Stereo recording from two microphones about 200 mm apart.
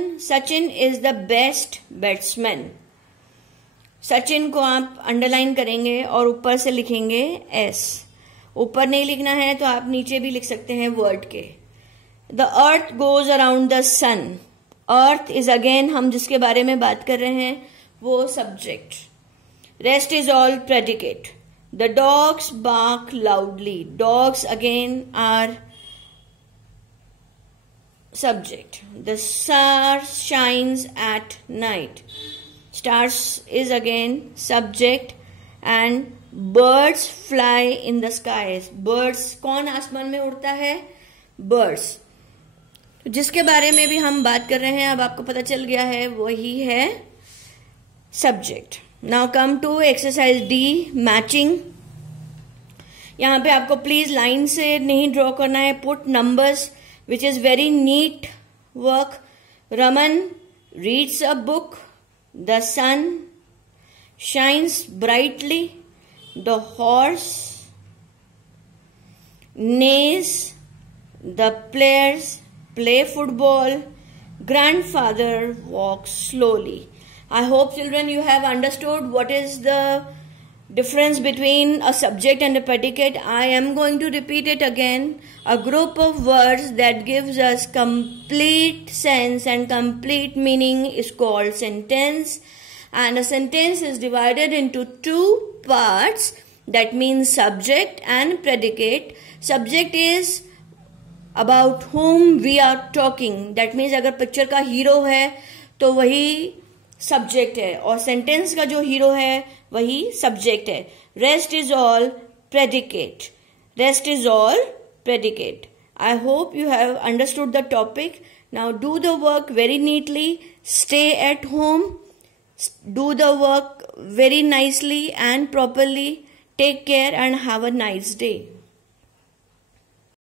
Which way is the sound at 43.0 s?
45° right (ahead or behind).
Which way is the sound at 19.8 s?
40° right (ahead or behind).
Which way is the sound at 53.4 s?
35° right (ahead or behind).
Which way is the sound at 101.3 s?
40° right (ahead or behind).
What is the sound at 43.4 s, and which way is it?
A woman's voice, 45° right (ahead or behind).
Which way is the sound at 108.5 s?
35° right (ahead or behind).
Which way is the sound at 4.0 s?
35° right (ahead or behind).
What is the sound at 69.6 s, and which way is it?
A woman's voice, 35° right (ahead or behind).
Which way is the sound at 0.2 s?
35° right (ahead or behind).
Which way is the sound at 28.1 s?
35° right (ahead or behind).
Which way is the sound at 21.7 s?
35° right (ahead or behind).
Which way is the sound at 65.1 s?
40° right (ahead or behind).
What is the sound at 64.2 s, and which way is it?
A woman's voice, 40° right (ahead or behind).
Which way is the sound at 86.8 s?
40° right (ahead or behind).